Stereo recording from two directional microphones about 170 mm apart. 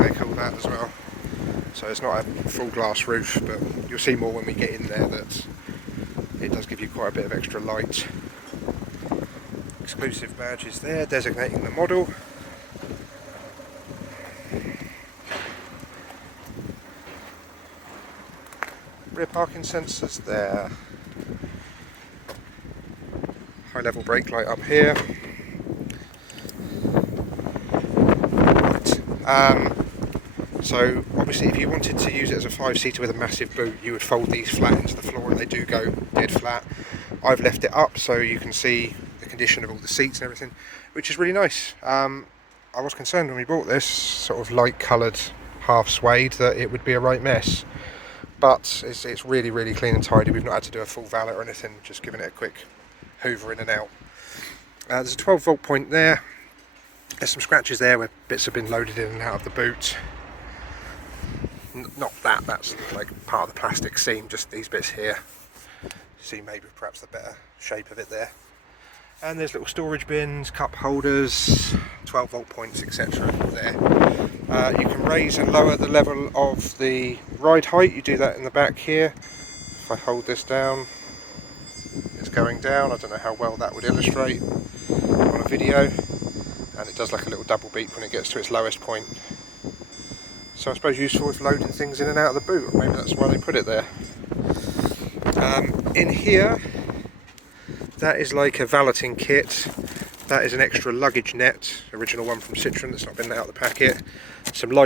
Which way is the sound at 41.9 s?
10° left (ahead or behind).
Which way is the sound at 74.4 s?
10° left (ahead or behind).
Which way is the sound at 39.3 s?
25° left (ahead or behind).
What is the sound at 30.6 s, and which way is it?
Speech, 10° left (ahead or behind).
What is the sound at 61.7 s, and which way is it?
Speech, 5° left (ahead or behind).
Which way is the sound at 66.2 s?
15° right (ahead or behind).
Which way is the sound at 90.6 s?
5° left (ahead or behind).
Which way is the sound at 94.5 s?
15° left (ahead or behind).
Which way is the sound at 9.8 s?
10° right (ahead or behind).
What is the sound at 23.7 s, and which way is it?
Speech, 10° left (ahead or behind).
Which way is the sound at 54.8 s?
20° left (ahead or behind).